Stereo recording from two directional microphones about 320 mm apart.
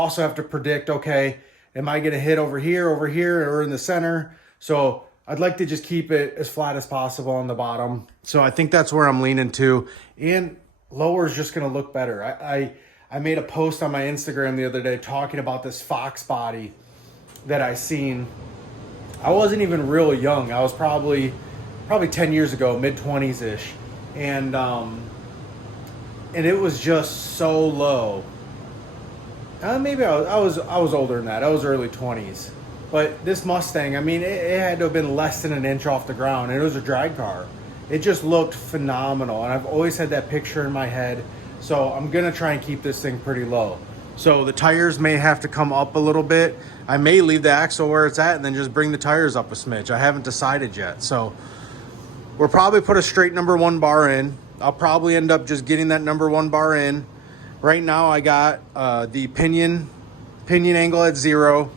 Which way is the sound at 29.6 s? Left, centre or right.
Centre.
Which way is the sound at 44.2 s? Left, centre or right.
Right.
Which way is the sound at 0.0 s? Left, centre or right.
Centre.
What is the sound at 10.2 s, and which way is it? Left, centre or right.
Speech, right.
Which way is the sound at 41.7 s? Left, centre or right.
Centre.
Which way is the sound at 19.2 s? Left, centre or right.
Centre.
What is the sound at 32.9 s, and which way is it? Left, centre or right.
Speech, centre.